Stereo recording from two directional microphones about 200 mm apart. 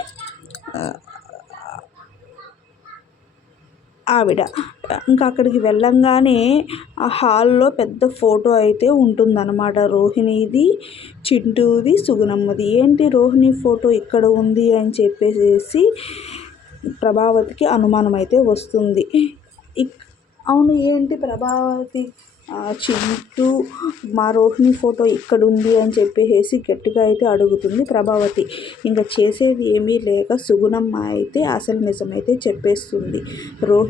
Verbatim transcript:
ఆవిడ. ఇంకా అక్కడికి వెళ్ళంగానే ఆ హాల్లో పెద్ద ఫోటో అయితే ఉంటుందన్నమాట, రోహిణిది, చింటూది, సుగుణమ్మది. ఏంటి రోహిణి ఫోటో ఇక్కడ ఉంది అని చెప్పేసి ప్రభావతికి అనుమానం అయితే వస్తుంది. అవును ఏంటి ప్రభావతి, చింటూ మా రోహిణి ఫోటో ఇక్కడ ఉంది అని చెప్పేసి గట్టిగా అయితే అడుగుతుంది ప్రభావతి. ఇంకా చేసేది ఏమీ లేక సుగుణమ్మ అయితే అసలు నిజమైతే చెప్పేస్తుంది. రోహిణి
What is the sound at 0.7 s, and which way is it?
Speech, 30° left (ahead or behind).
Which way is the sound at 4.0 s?
30° left (ahead or behind).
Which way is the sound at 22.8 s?
25° left (ahead or behind).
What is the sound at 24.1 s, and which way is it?
Speech, 20° left (ahead or behind).